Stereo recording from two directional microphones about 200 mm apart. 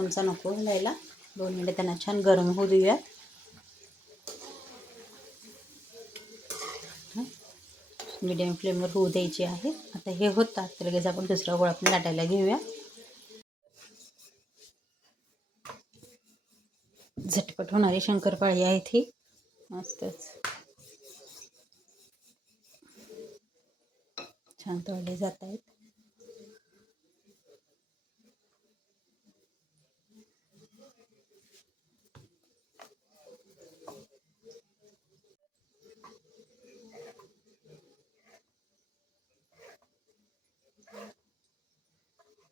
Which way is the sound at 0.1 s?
15° left (ahead or behind).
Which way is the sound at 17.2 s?
25° right (ahead or behind).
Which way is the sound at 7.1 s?
10° right (ahead or behind).